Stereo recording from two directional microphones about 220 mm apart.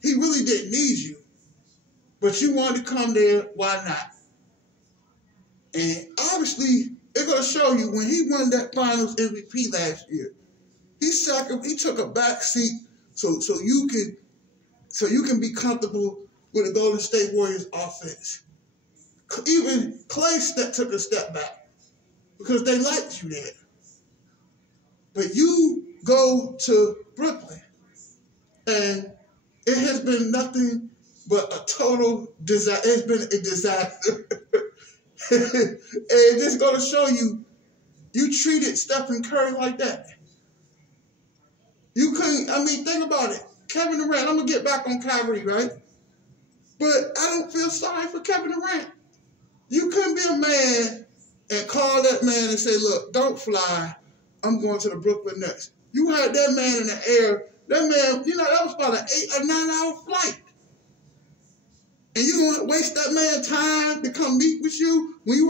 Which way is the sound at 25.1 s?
45° left (ahead or behind).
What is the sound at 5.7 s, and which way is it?
Speech, 45° left (ahead or behind).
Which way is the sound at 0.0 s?
45° left (ahead or behind).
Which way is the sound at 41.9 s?
45° left (ahead or behind).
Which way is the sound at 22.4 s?
45° left (ahead or behind).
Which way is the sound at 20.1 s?
45° left (ahead or behind).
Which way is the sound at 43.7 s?
45° left (ahead or behind).